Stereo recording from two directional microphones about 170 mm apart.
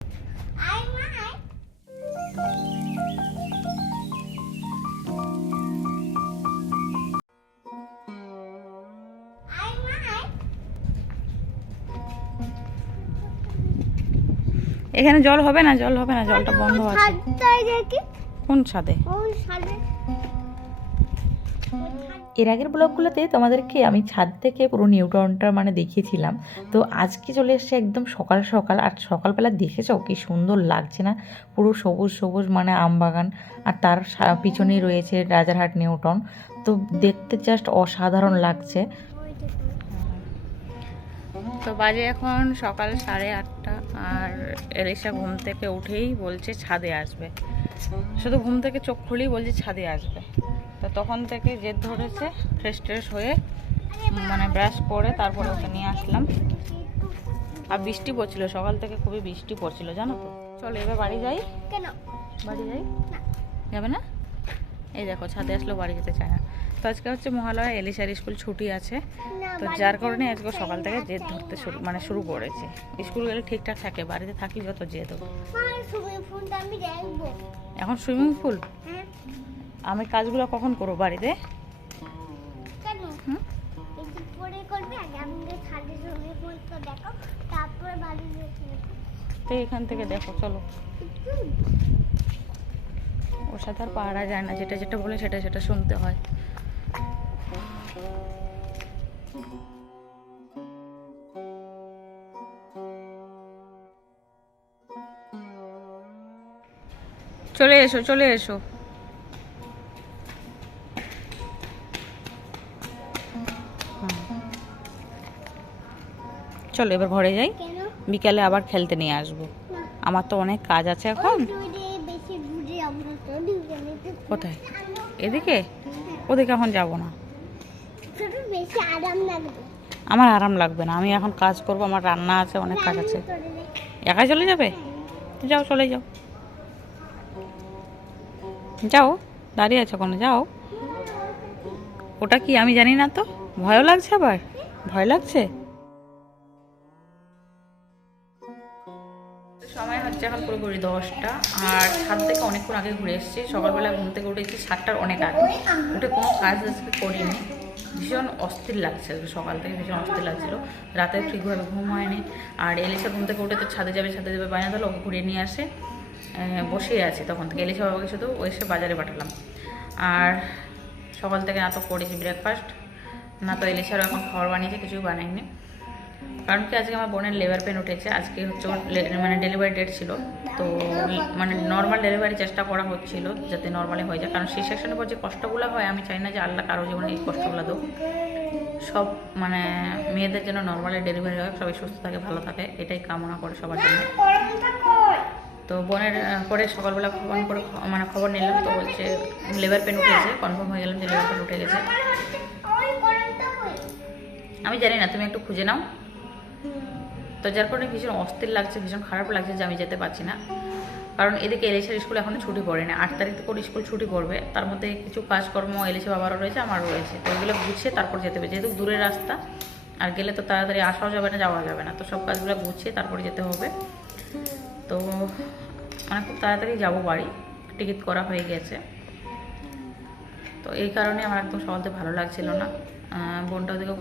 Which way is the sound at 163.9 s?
10° right (ahead or behind).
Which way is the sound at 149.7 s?
5° right (ahead or behind).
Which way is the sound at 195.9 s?
Centre (ahead or behind).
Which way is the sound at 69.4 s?
20° right (ahead or behind).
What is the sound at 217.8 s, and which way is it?
A woman's voice, 5° right (ahead or behind).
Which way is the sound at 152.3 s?
5° right (ahead or behind).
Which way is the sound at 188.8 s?
5° right (ahead or behind).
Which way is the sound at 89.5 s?
10° right (ahead or behind).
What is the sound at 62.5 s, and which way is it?
Speech, 5° right (ahead or behind).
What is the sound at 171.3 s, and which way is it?
Speech, 5° right (ahead or behind).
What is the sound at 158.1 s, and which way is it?
A woman's voice, 5° right (ahead or behind).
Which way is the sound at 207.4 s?
5° right (ahead or behind).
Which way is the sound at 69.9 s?
Centre (ahead or behind).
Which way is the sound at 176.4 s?
5° right (ahead or behind).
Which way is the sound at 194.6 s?
55° right (ahead or behind).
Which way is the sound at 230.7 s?
5° right (ahead or behind).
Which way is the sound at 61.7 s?
20° right (ahead or behind).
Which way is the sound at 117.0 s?
10° right (ahead or behind).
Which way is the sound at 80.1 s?
15° right (ahead or behind).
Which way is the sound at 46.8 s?
5° right (ahead or behind).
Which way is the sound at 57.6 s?
Centre (ahead or behind).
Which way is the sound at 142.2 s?
10° right (ahead or behind).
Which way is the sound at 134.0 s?
10° right (ahead or behind).